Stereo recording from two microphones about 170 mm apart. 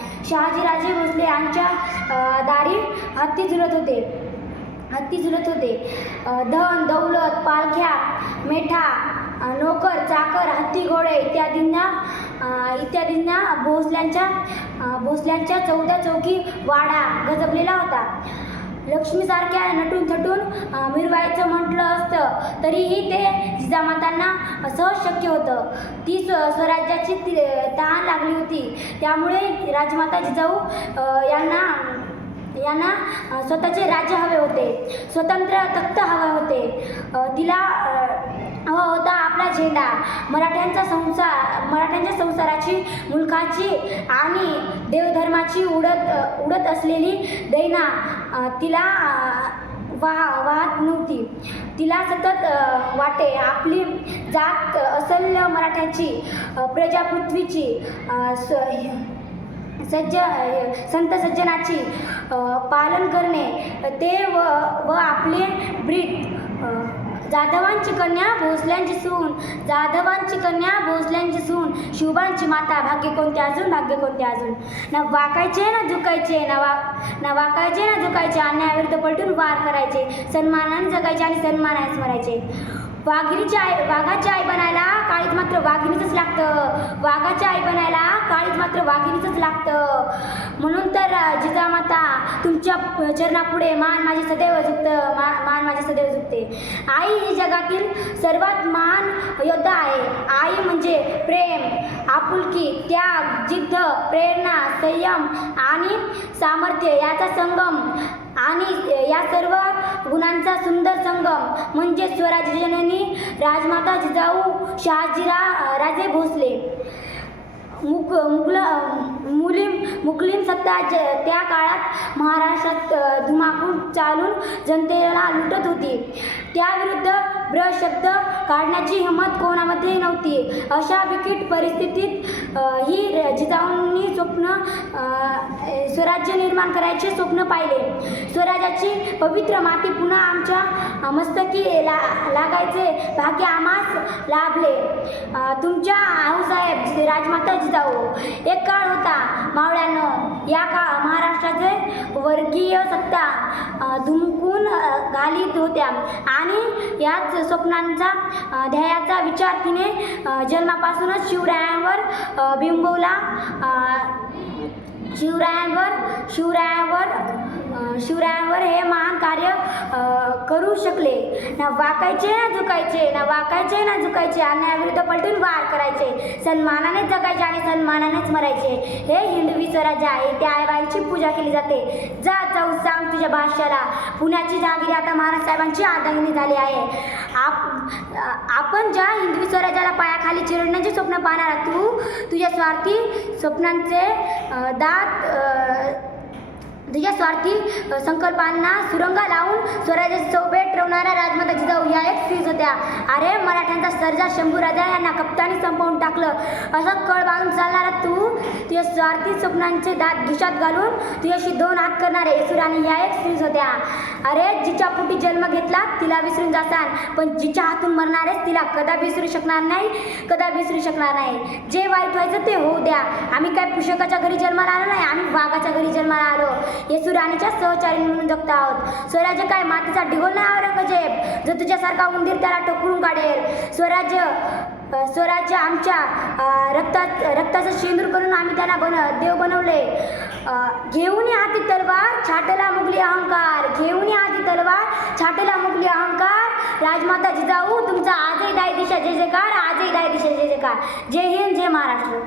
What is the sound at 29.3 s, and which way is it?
A woman's voice, 10° left (ahead or behind).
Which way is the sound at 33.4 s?
35° left (ahead or behind).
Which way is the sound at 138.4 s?
10° left (ahead or behind).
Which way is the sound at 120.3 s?
10° left (ahead or behind).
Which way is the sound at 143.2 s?
15° left (ahead or behind).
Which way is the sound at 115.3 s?
10° left (ahead or behind).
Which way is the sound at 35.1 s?
10° left (ahead or behind).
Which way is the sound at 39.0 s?
10° left (ahead or behind).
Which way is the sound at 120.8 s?
40° left (ahead or behind).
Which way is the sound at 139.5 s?
15° left (ahead or behind).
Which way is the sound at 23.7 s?
10° left (ahead or behind).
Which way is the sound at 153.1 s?
10° left (ahead or behind).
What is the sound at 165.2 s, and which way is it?
A woman's voice, 10° left (ahead or behind).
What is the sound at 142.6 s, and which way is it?
A woman's voice, 35° left (ahead or behind).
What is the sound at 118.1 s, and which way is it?
A woman's voice, 10° left (ahead or behind).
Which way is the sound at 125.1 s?
15° left (ahead or behind).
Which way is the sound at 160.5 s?
10° left (ahead or behind).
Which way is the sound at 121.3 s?
15° left (ahead or behind).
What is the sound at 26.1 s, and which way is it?
A woman's voice, 10° left (ahead or behind).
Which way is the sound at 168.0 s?
5° left (ahead or behind).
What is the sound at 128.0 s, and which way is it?
A woman's voice, 10° left (ahead or behind).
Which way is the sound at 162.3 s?
Centre (ahead or behind).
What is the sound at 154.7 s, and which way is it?
A woman's voice, 10° left (ahead or behind).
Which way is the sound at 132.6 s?
10° left (ahead or behind).